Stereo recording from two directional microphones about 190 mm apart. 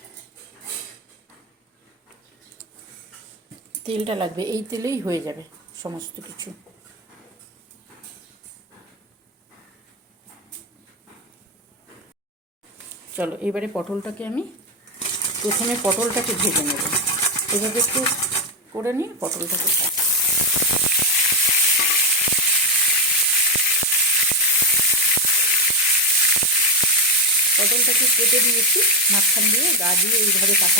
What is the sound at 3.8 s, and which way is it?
Speech, 30° right (ahead or behind).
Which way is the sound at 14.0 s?
10° left (ahead or behind).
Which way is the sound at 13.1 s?
10° right (ahead or behind).